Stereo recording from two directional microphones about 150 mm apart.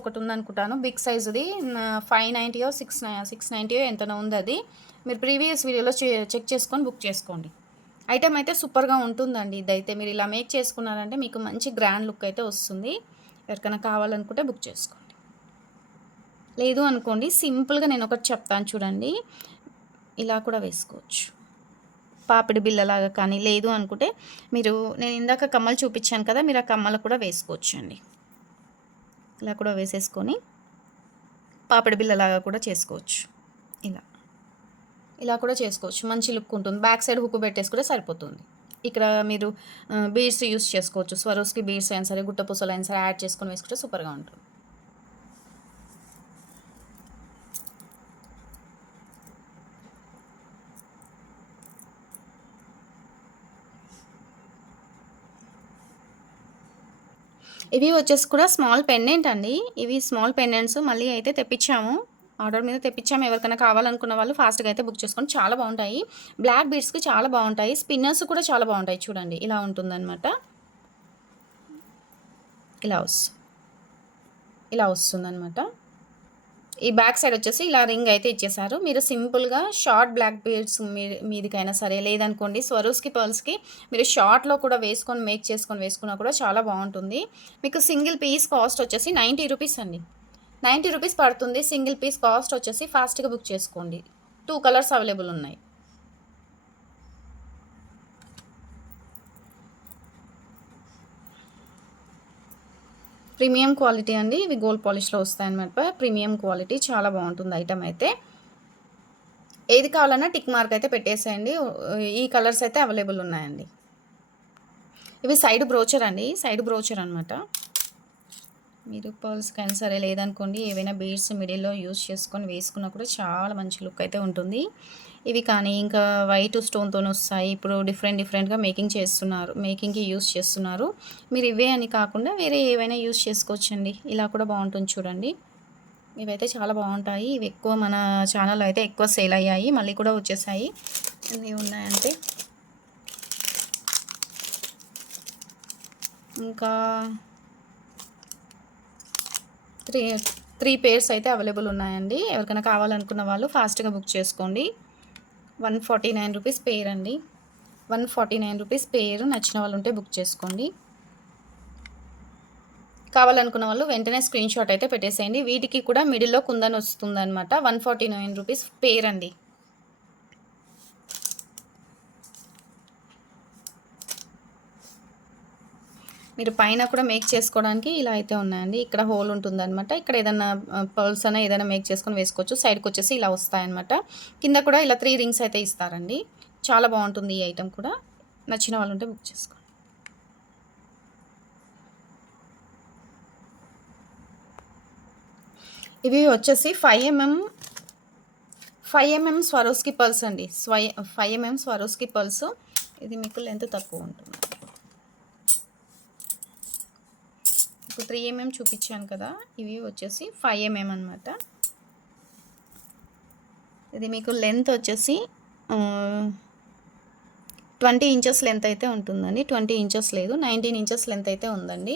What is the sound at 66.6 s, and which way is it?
A woman's voice, 40° right (ahead or behind).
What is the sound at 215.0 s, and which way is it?
Speech, 45° right (ahead or behind).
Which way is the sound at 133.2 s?
50° right (ahead or behind).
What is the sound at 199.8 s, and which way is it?
A woman's voice, 35° right (ahead or behind).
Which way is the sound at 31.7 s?
60° right (ahead or behind).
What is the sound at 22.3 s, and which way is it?
A woman's voice, 40° right (ahead or behind).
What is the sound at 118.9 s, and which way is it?
Speech, 45° right (ahead or behind).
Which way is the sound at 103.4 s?
30° right (ahead or behind).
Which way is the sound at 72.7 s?
40° right (ahead or behind).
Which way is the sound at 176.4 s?
50° right (ahead or behind).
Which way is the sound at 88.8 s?
40° right (ahead or behind).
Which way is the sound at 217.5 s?
40° right (ahead or behind).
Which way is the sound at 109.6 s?
25° right (ahead or behind).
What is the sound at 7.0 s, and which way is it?
A woman's voice, 45° right (ahead or behind).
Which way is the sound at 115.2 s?
30° right (ahead or behind).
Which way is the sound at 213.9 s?
75° right (ahead or behind).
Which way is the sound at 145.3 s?
55° right (ahead or behind).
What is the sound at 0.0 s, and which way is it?
A woman's voice, 10° right (ahead or behind).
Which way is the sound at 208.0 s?
45° right (ahead or behind).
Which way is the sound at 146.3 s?
45° right (ahead or behind).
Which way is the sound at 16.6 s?
35° right (ahead or behind).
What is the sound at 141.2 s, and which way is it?
Speech, 90° right.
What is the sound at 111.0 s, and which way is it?
A woman's voice, 30° right (ahead or behind).